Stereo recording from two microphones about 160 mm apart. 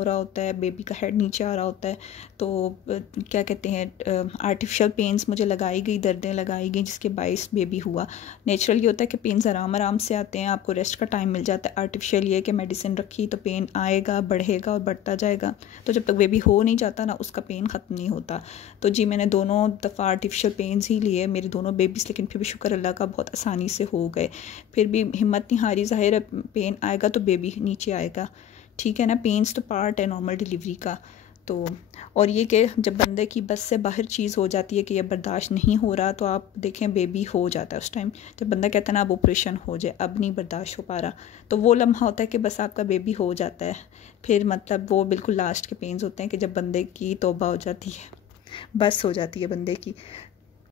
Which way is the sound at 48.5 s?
30° left (ahead or behind).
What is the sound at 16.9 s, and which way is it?
Speech, 45° left (ahead or behind).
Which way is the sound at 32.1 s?
45° left (ahead or behind).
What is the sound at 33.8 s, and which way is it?
Speech, 45° left (ahead or behind).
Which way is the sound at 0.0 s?
45° left (ahead or behind).